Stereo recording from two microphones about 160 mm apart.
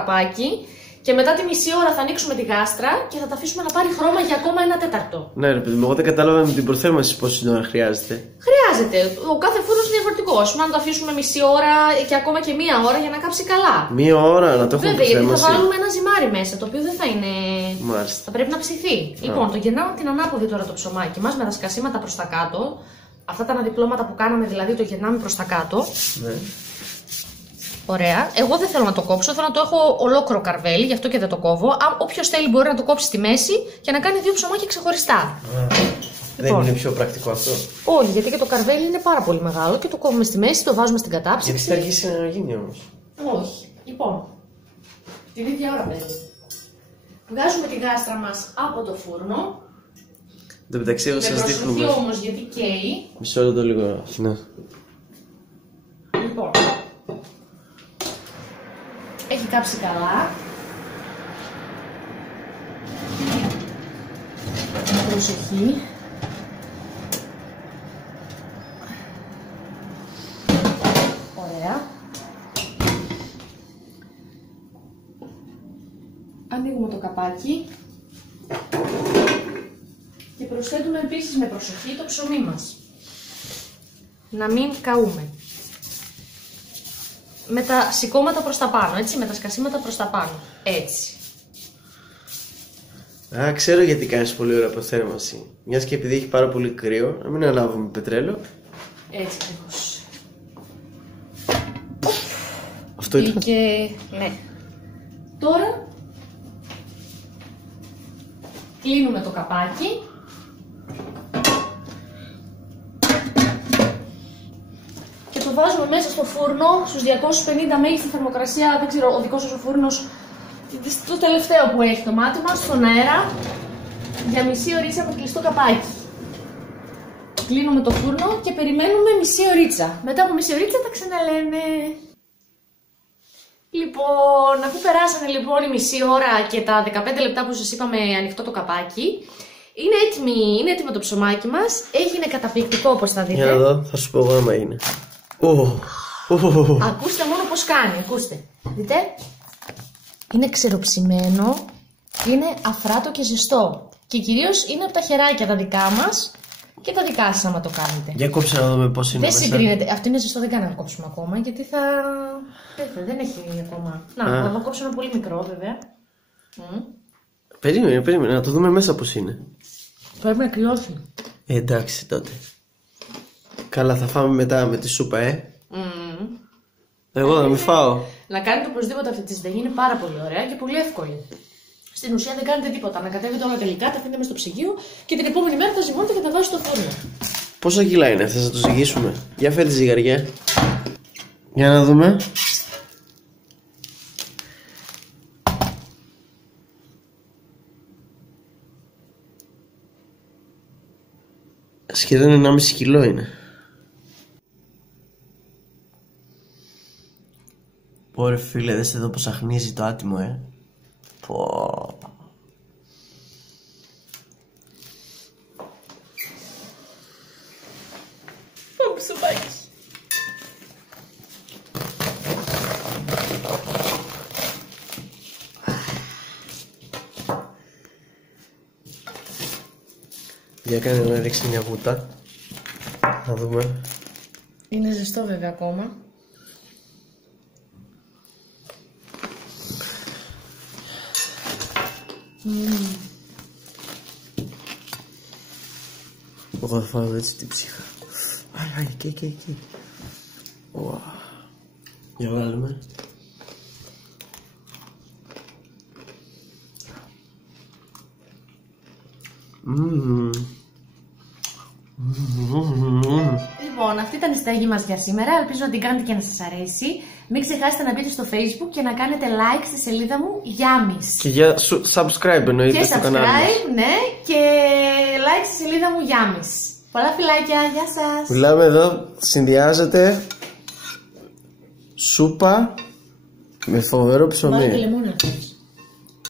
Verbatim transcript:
καπάκι. Και μετά τη μισή ώρα θα ανοίξουμε τη γάστρα και θα τα αφήσουμε να πάρει χρώμα για ακόμα ένα τέταρτο. Ναι, ρε παιδί μου, εγώ δεν κατάλαβα με την προθέρμανση πόση ώρα χρειάζεται. Χρειάζεται. Ο κάθε φούρνος είναι διαφορετικό. Α πούμε, αν το αφήσουμε μισή ώρα και ακόμα και μία ώρα για να κάψει καλά. Μία ώρα να το έχουμε. Βέβαια, γιατί θα βάλουμε ένα ζυμάρι μέσα, το οποίο δεν θα είναι. Μάλιστα. Θα πρέπει να ψηθεί. Α. Λοιπόν, το γυρνάω την ανάποδη τώρα το ψωμάκι μας με τα σκασίματα προς τα κάτω. Αυτά τα αναδιπλώματα που κάναμε δηλαδή το γυρνάμε προς τα κάτω. Ναι. Ωραία. Εγώ δεν θέλω να το κόψω, θέλω να το έχω ολόκληρο καρβέλι, γι' αυτό και δεν το κόβω. Όποιος θέλει μπορεί να το κόψει στη μέση και να κάνει δύο ψωμάκια ξεχωριστά. Α, λοιπόν, δεν είναι πιο πρακτικό αυτό? Όχι, γιατί και το καρβέλι είναι πάρα πολύ μεγάλο και το κόβουμε στη μέση, το βάζουμε στην κατάψυξη. Γιατί θα αργήσει να γίνει όμως? Όχι. Λοιπόν, την ίδια ώρα παίρνει. Βγάζουμε τη γάστρα μας από το φούρνο. Εν τω μεταξύ, εγώ σας δείχνω. Με προσοχή όμως, γιατί καίει. Μισό λεπτό λίγο. Ναι. Λοιπόν. Έχει κάψει καλά. Προσοχή. Ωραία. Ανοίγουμε το καπάκι. Και προσθέτουμε επίσης με προσοχή το ψωμί μας. Να μην καούμε. Με τα σηκώματα προς τα πάνω, έτσι, με τα σκασίματα προς τα πάνω, έτσι. Α, ξέρω γιατί κάνεις πολύ ωραία αποθέρμανση. Μιας και επειδή έχει πάρα πολύ κρύο, να μην ανάβουμε πετρέλαιο. Έτσι ακριβώς. Αυτό ήταν. Και... ναι. Τώρα κλείνουμε το καπάκι. Το βάζουμε μέσα στο φούρνο στους διακόσιους πενήντα μέγιστη θερμοκρασία, δεν ξέρω, ο δικός σας ο φούρνος, το τελευταίο που έχει το μάτι μας, στον αέρα, για μισή ωρίτσα με κλειστό καπάκι. Κλείνουμε το φούρνο και περιμένουμε μισή ωρίτσα. Μετά από μισή ωρίτσα τα ξαναλέμε. Λοιπόν, αφού περάσανε λοιπόν η μισή ώρα και τα δεκαπέντε λεπτά που σας είπαμε ανοιχτό το καπάκι, είναι, έτοιμη, είναι έτοιμο το ψωμάκι μας, έγινε καταπληκτικό όπως θα δείτε. Για να δω, θα σου πω εγώ άμα είναι. Oh. Oh. Ακούστε μόνο πως κάνει, ακούστε. Δείτε, είναι ξεροψημένο, είναι αφράτο και ζεστό. Και κυρίως είναι από τα χεράκια τα δικά μας και τα δικά σας άμα το κάνετε. Για κόψε να δούμε πώς είναι. Δεν μέσα. Συγκρίνεται, αυτό είναι ζεστό, δεν κάνει να κόψουμε ακόμα γιατί θα... δεν έχει ακόμα. Να, θα κόψω ένα πολύ μικρό βέβαια. Mm. Περίμενε, περίμενε, να το δούμε μέσα πώς είναι. Πρέπει να κρυώσει. Ε, εντάξει τότε. Καλά, θα φάμε μετά με τη σούπα, ε. Mm. Εγώ θα μην φάω. Να κάνετε οπωσδήποτε αυτή τη συνταγή, είναι πάρα πολύ ωραία και πολύ εύκολη. Στην ουσία δεν κάνετε τίποτα. Ανακατεύετε όλα τελικά, τα αφήνετε μες στο ψυγείο και την επόμενη μέρα τα ζυμώνετε και τα βάζετε στο φούρνο. Πόσα κιλά είναι, θες να το ζυγίσουμε? Για φέρε τη ζυγαριά. Για να δούμε. Σχεδόν ενάμιση κιλό είναι. Ωραία φίλε, δέστε εδώ πως αχνίζει το άτιμο, ε. Πω. Πάμε ψωμάκι. Για κάνε να ρίξει μια βούτα. Να δούμε. Είναι ζεστό βέβαια ακόμα. Mm. Εγώ θα φάω έτσι την ψύχα. Άι, άι, εκεί, εκεί, εκεί. Wow. Για βάλουμε. Mm. Λοιπόν, αυτή ήταν η συνταγή μας για σήμερα. Ελπίζω να την κάνετε και να σας αρέσει. Μην ξεχάσετε να μπείτε στο Facebook και να κάνετε like στη σελίδα μου Yummies. Και για subscribe εννοείται και στο subscribe, κανάλι. Ναι, και like στη σελίδα μου Yummies. Πολλά φιλάκια, γεια σας. Μιλάμε εδώ, συνδυάζεται σούπα με φοβερό ψωμί. Βάλτε λεμόνι.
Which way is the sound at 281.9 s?
30° left (ahead or behind).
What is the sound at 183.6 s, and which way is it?
A woman's voice, 45° right (ahead or behind).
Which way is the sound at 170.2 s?
25° right (ahead or behind).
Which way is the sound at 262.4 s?
5° right (ahead or behind).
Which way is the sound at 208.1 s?
5° right (ahead or behind).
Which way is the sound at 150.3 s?
20° right (ahead or behind).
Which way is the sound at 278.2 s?
20° left (ahead or behind).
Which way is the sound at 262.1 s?
Centre (ahead or behind).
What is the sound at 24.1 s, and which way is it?
Speech, 5° right (ahead or behind).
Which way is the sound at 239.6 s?
20° left (ahead or behind).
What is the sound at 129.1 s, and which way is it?
A woman's voice, 50° left (ahead or behind).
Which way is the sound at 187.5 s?
Centre (ahead or behind).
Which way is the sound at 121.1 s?
40° left (ahead or behind).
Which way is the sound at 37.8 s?
15° right (ahead or behind).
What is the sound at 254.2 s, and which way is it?
Typewriter, 5° right (ahead or behind).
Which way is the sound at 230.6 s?
Centre (ahead or behind).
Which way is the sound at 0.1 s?
Centre (ahead or behind).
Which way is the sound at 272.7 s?
10° right (ahead or behind).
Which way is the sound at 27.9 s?
5° right (ahead or behind).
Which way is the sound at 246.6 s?
15° left (ahead or behind).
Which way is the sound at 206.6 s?
5° right (ahead or behind).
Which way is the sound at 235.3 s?
90° right.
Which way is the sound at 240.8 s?
30° left (ahead or behind).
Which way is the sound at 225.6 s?
70° right (ahead or behind).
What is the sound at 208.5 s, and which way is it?
Speech, 5° right (ahead or behind).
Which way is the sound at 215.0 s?
5° left (ahead or behind).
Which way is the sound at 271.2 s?
10° left (ahead or behind).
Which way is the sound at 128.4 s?
35° left (ahead or behind).